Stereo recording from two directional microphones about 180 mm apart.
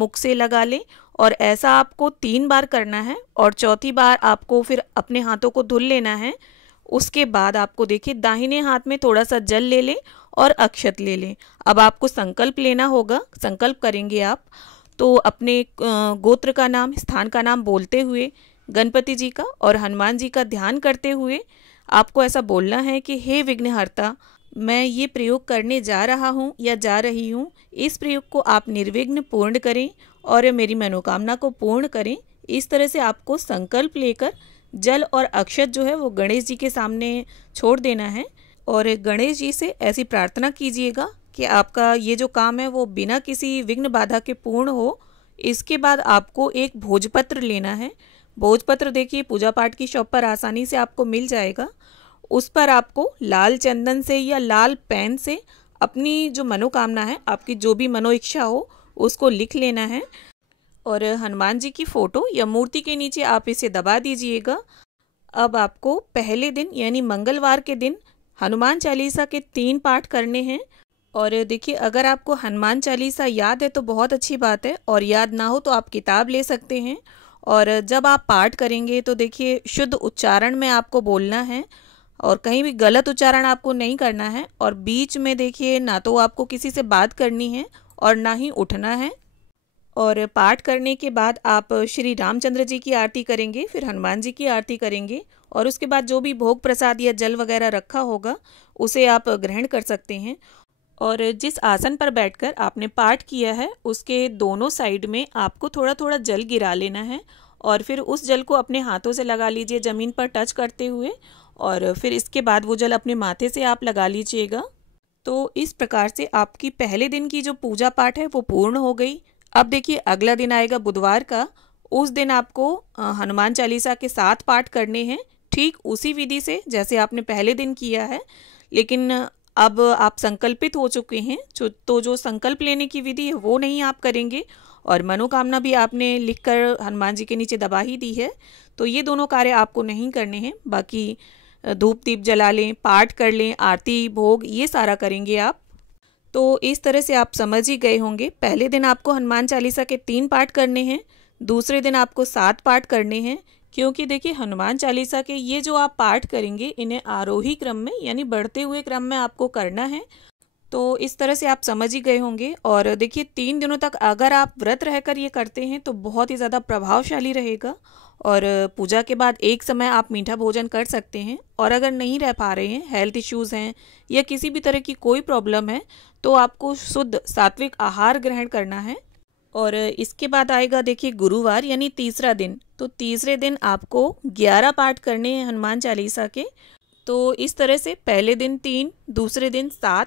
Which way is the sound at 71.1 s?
25° left (ahead or behind).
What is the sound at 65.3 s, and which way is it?
A woman's voice, 30° left (ahead or behind).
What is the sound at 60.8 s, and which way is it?
A woman's voice, 30° left (ahead or behind).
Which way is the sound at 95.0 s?
35° left (ahead or behind).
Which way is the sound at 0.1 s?
45° left (ahead or behind).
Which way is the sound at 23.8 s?
40° left (ahead or behind).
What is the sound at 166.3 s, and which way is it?
A woman's voice, 35° left (ahead or behind).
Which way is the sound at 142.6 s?
40° left (ahead or behind).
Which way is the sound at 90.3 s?
45° left (ahead or behind).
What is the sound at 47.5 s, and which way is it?
A woman's voice, 35° left (ahead or behind).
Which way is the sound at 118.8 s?
35° left (ahead or behind).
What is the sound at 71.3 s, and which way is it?
Speech, 30° left (ahead or behind).